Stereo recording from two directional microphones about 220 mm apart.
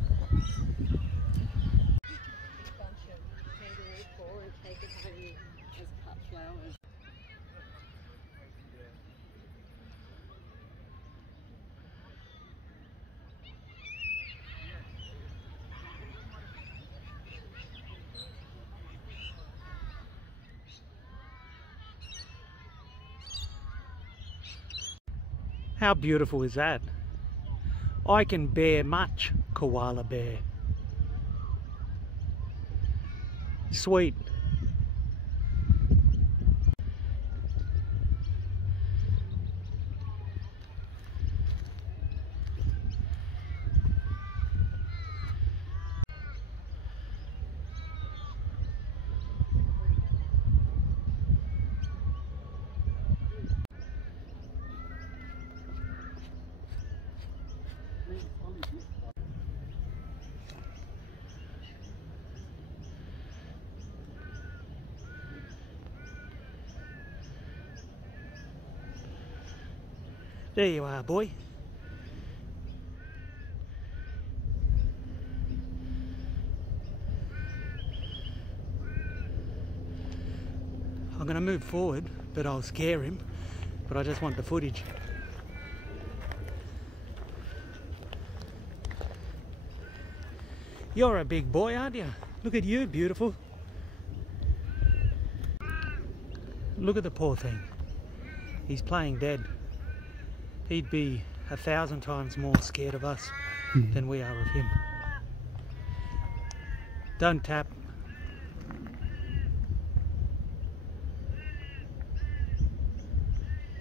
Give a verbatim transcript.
bunch of kangaroo paw and take it home as cut flowers. How beautiful is that? I can bear much, koala bear. Sweet. There you are, boy. I'm going to move forward, but I'll scare him. But I just want the footage. You're a big boy, aren't you? Look at you, beautiful. Look at the poor thing. He's playing dead. He'd be a thousand times more scared of us than we are of him. Don't tap.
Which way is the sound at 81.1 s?
Centre (ahead or behind).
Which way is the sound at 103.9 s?
5° left (ahead or behind).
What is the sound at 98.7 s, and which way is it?
Speech, 5° left (ahead or behind).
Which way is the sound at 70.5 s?
Centre (ahead or behind).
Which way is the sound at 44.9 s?
50° left (ahead or behind).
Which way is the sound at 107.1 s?
5° left (ahead or behind).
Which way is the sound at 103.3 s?
5° right (ahead or behind).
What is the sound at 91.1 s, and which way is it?
Speech, centre (ahead or behind).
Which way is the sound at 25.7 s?
5° left (ahead or behind).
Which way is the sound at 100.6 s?
5° left (ahead or behind).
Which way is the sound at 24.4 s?
50° left (ahead or behind).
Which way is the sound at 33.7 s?
5° left (ahead or behind).